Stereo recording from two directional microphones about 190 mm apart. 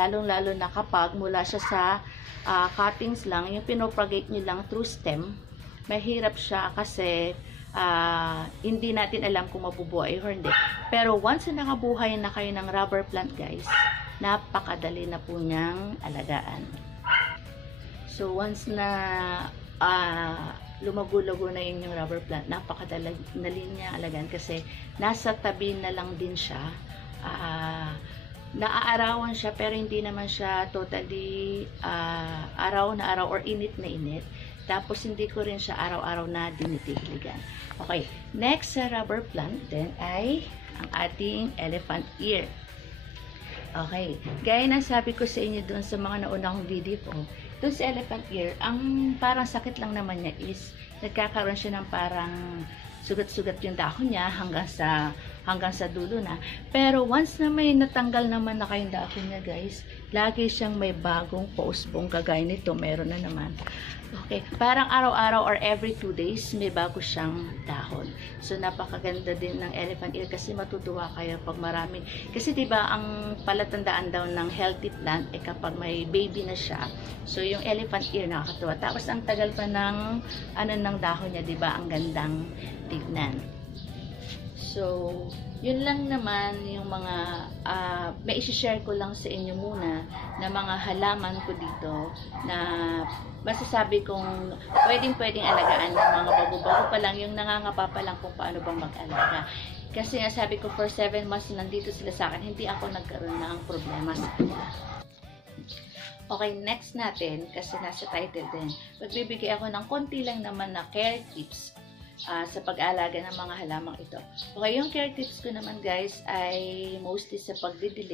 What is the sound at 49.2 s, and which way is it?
A woman's voice, 15° left (ahead or behind).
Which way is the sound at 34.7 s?
10° left (ahead or behind).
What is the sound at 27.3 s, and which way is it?
Music, 5° left (ahead or behind).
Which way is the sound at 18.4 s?
10° left (ahead or behind).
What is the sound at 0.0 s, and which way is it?
Speech, 15° left (ahead or behind).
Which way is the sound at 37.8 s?
10° left (ahead or behind).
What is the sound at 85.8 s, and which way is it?
A woman's voice, 5° left (ahead or behind).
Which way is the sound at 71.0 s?
10° left (ahead or behind).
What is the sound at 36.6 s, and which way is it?
Speech, centre (ahead or behind).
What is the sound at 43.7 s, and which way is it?
A woman's voice, 15° left (ahead or behind).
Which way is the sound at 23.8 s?
15° left (ahead or behind).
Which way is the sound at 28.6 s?
10° left (ahead or behind).